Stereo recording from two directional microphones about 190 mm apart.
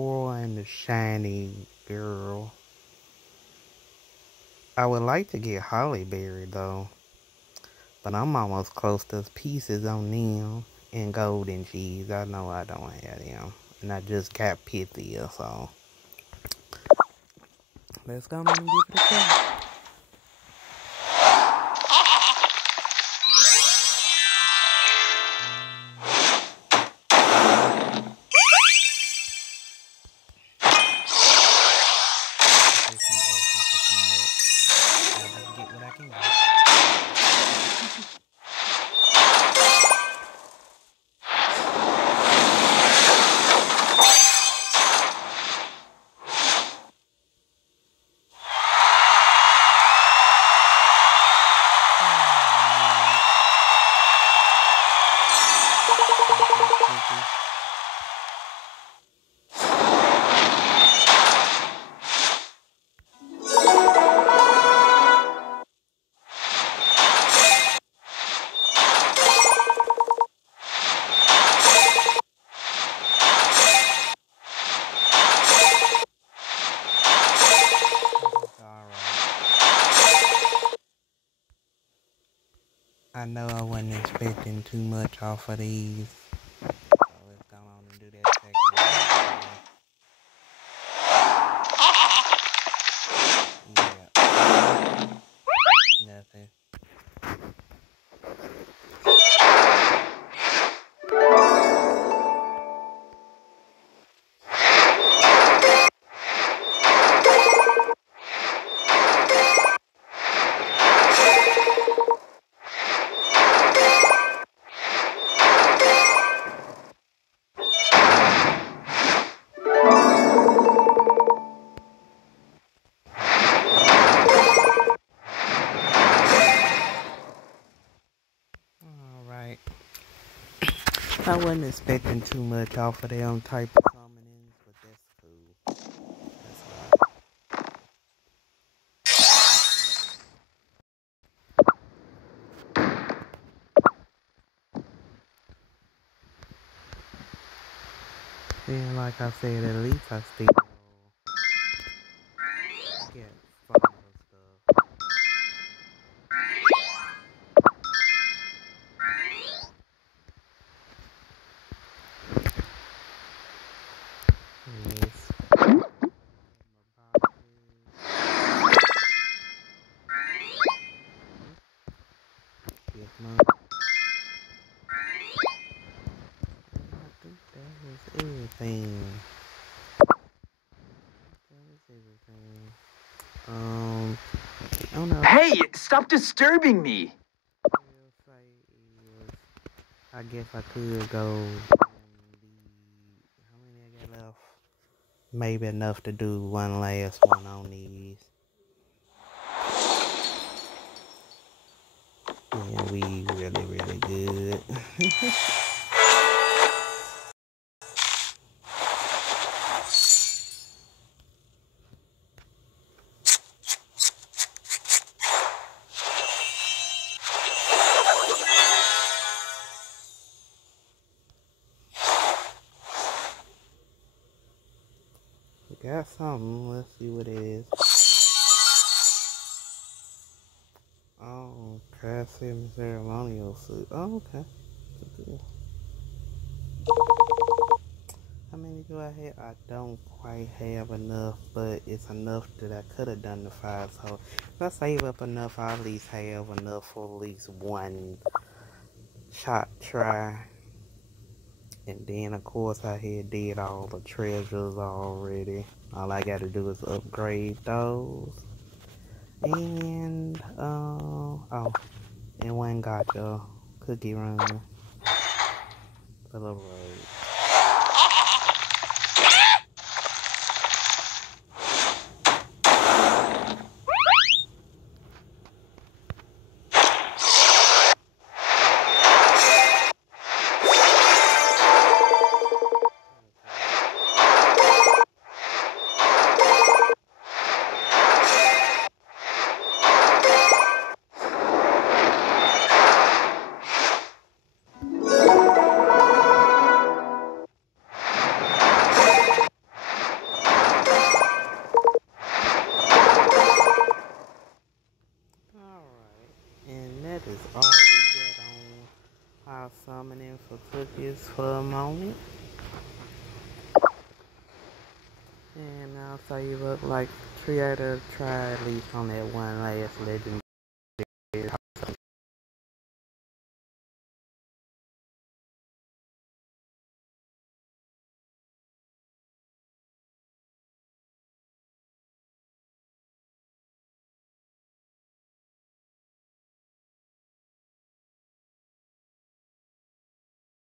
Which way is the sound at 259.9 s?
Centre (ahead or behind).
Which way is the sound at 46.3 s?
55° left (ahead or behind).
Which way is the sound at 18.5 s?
50° left (ahead or behind).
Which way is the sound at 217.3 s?
45° left (ahead or behind).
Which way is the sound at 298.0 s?
45° left (ahead or behind).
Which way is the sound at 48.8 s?
55° left (ahead or behind).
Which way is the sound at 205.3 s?
45° left (ahead or behind).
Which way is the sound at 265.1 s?
50° left (ahead or behind).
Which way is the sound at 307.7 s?
45° left (ahead or behind).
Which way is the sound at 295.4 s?
50° left (ahead or behind).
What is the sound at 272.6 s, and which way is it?
Vehicle, 50° left (ahead or behind).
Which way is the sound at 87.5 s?
Centre (ahead or behind).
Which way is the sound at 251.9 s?
5° right (ahead or behind).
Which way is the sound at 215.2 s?
50° left (ahead or behind).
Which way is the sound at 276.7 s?
45° left (ahead or behind).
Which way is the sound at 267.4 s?
50° left (ahead or behind).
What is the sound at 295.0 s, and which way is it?
Music, 45° left (ahead or behind).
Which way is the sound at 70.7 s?
55° left (ahead or behind).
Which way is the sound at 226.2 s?
25° right (ahead or behind).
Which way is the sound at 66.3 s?
50° left (ahead or behind).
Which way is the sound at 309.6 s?
5° right (ahead or behind).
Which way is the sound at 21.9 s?
50° left (ahead or behind).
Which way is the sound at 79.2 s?
50° left (ahead or behind).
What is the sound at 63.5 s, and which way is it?
Music, 55° left (ahead or behind).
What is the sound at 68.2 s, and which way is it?
Music, 55° left (ahead or behind).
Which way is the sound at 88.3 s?
50° left (ahead or behind).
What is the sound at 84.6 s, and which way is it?
Speech, centre (ahead or behind).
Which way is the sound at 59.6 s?
50° left (ahead or behind).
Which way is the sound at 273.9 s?
45° left (ahead or behind).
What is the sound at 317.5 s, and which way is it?
Speech, 15° right (ahead or behind).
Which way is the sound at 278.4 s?
45° left (ahead or behind).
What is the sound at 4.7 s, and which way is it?
Speech, 5° right (ahead or behind).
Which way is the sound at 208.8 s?
45° left (ahead or behind).